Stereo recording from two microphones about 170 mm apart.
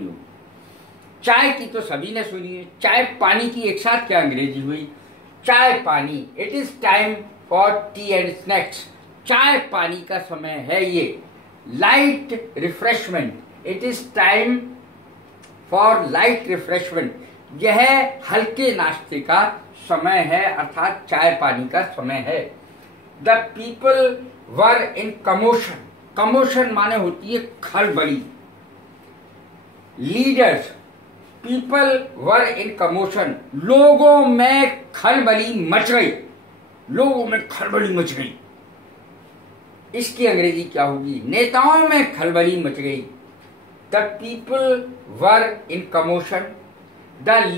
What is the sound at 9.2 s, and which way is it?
Speech, 30° right (ahead or behind).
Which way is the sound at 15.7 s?
25° right (ahead or behind).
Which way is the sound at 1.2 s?
30° right (ahead or behind).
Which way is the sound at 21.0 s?
25° right (ahead or behind).